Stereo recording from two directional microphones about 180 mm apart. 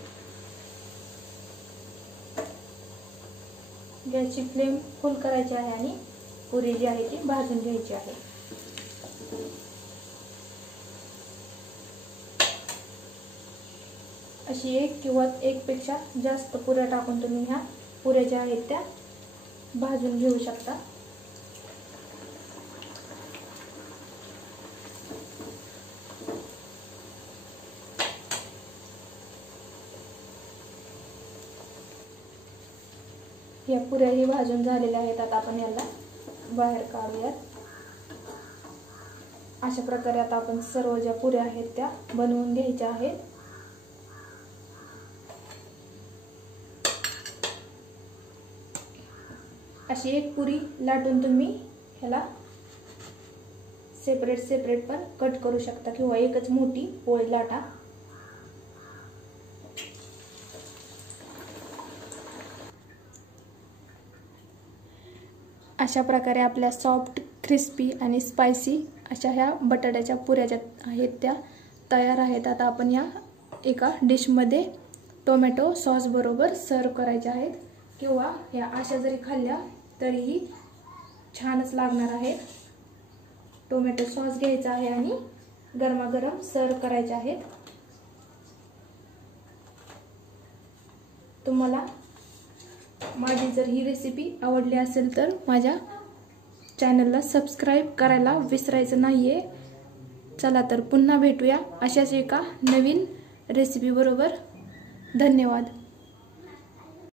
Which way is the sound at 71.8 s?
60° right (ahead or behind).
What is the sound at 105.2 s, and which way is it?
A woman's voice, 50° right (ahead or behind).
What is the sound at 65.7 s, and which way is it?
A woman's voice, 40° right (ahead or behind).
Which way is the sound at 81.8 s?
65° right (ahead or behind).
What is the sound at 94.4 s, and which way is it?
A woman's voice, 65° right (ahead or behind).